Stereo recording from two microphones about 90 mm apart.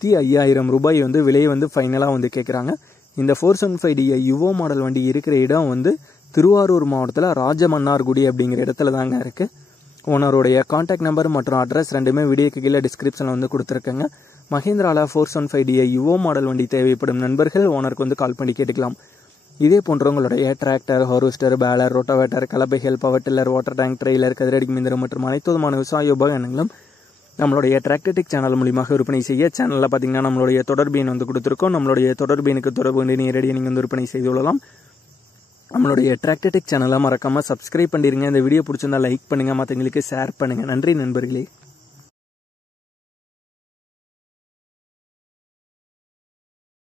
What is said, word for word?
இருபத்தி ஐயாயிரம் ரூபாய் வந்து விலை வந்து ஃபைனலாக வந்து கேட்குறாங்க. இந்த four seven five D யுவோ model வண்டி இருக்கிற இடம் வந்து திருவாரூர் மாவட்டத்தில் ராஜமன்னார்குடி அப்படிங்கிற இடத்துல தாங்க இருக்குது. ஓனருடைய கான்டாக்ட் நம்பர் மற்றும் அட்ரஸ் ரெண்டுமே வீடியோக்கு கீழே டிஸ்கிரிப்ஷனில் வந்து கொடுத்துருக்கேங்க. மஹேந்திராவில் four seven five D யுவோ model வண்டி தேவைப்படும் நண்பர்கள் ஓனருக்கு வந்து கால் பண்ணி கேட்டுக்கலாம். இதே போன்றவங்களுடைய tractor, harvester, baler, rotavator, கலப்பைகள், power tiller, water tank, trailer, கதிரடி மிந்திரம் மற்றும் அனைத்து விதமான விவசாய உபகரணங்களும் நம்மளுடைய டிராக்டர்டெக் சேனல் மூலியமாக விற்பனை செய்ய சேனலில் பார்த்தீங்கன்னா நம்மளுடைய தொடர்பு எண் வந்து கொடுத்துருக்கோம். நம்மளுடைய தொடர்பு எண்ணுக்கு தொடர்பு கொண்டு நேரடியாக நீங்கள் வந்து விற்பனை செய்து கொள்ளலாம். நம்மளுடைய டிராக்டர்டெக் சேனலை மறக்காமல் சப்ஸ்கிரைப் பண்ணிடுங்க. இந்த வீடியோ பிடிச்சிருந்தா லைக் பண்ணுங்கள், மற்றவங்களுக்கு ஷேர் பண்ணுங்கள். நன்றி நண்பர்களே.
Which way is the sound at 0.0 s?
40° left (ahead or behind).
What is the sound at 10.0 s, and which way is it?
Speech, 25° left (ahead or behind).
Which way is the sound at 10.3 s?
40° left (ahead or behind).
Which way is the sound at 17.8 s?
30° left (ahead or behind).